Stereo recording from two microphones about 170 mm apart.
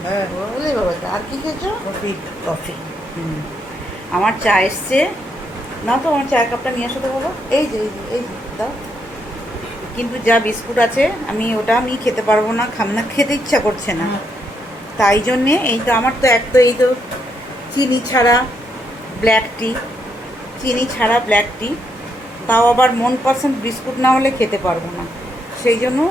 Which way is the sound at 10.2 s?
10° left (ahead or behind).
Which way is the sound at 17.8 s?
20° left (ahead or behind).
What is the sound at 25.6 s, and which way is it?
A woman's voice, 15° left (ahead or behind).